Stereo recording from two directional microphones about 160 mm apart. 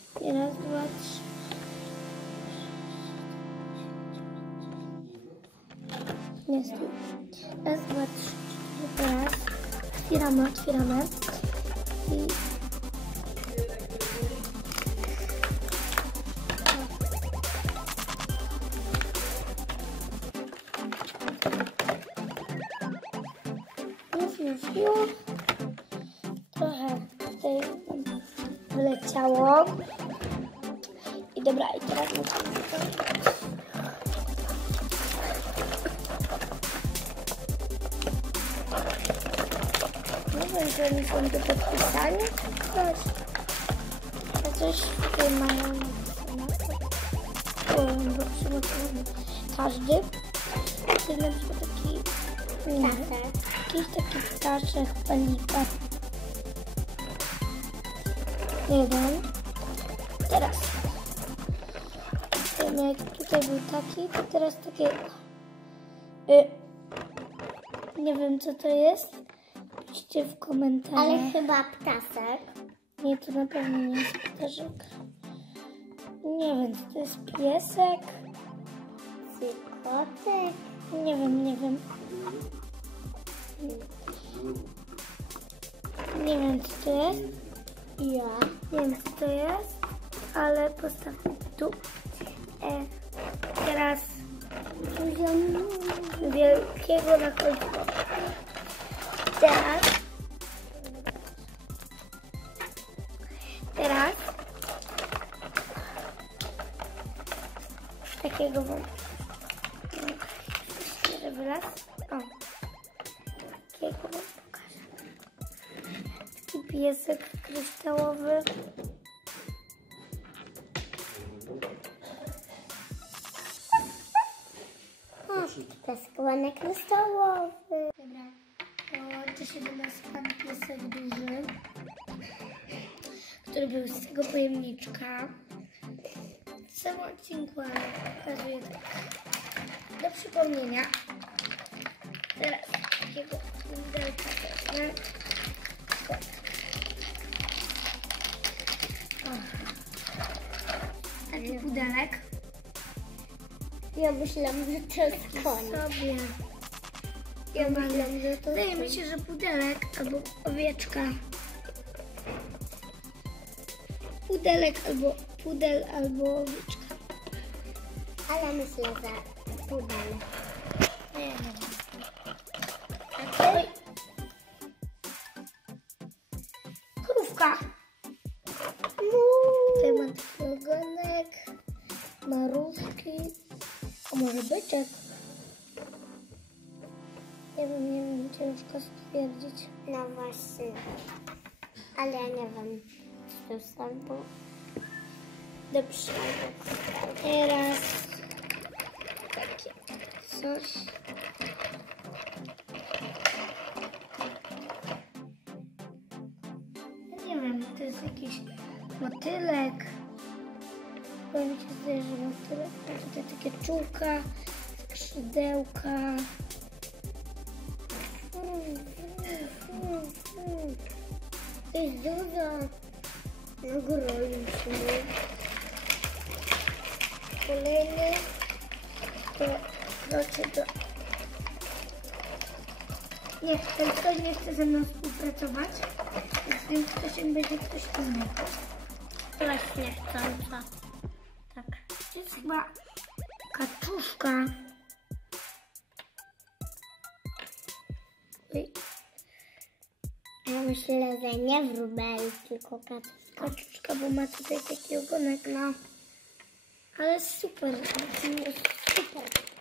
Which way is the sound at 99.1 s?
Centre (ahead or behind).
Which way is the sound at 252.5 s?
25° right (ahead or behind).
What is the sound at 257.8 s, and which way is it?
Speech, 60° left (ahead or behind).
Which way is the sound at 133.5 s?
25° left (ahead or behind).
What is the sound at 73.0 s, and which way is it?
Speech, 5° right (ahead or behind).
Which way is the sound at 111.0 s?
10° right (ahead or behind).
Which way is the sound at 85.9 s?
5° right (ahead or behind).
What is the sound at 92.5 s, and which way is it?
Music, 5° right (ahead or behind).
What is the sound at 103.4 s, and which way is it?
Music, centre (ahead or behind).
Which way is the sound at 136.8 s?
30° left (ahead or behind).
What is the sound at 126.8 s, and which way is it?
Speech, 30° left (ahead or behind).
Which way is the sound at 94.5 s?
5° right (ahead or behind).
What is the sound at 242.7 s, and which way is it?
Music, centre (ahead or behind).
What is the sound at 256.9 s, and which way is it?
A woman's voice, 25° left (ahead or behind).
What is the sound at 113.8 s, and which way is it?
Music, 10° right (ahead or behind).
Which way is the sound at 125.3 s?
30° left (ahead or behind).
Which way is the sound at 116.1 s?
10° right (ahead or behind).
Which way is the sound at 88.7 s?
5° right (ahead or behind).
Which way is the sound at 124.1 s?
10° right (ahead or behind).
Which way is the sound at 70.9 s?
30° right (ahead or behind).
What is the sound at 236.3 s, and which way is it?
Speech, 15° left (ahead or behind).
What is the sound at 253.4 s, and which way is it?
Music, centre (ahead or behind).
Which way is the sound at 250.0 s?
Centre (ahead or behind).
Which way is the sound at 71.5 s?
40° right (ahead or behind).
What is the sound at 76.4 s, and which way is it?
Speech, 5° right (ahead or behind).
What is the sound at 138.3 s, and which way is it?
A child's voice, 25° left (ahead or behind).